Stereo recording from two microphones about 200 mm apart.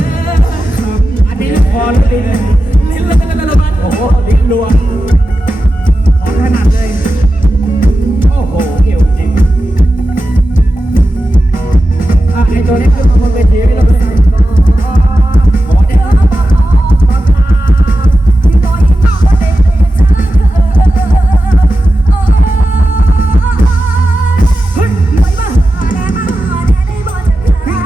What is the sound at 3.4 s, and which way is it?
Music, 40° left (ahead or behind).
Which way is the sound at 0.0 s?
40° left (ahead or behind).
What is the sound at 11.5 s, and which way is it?
Music, 40° left (ahead or behind).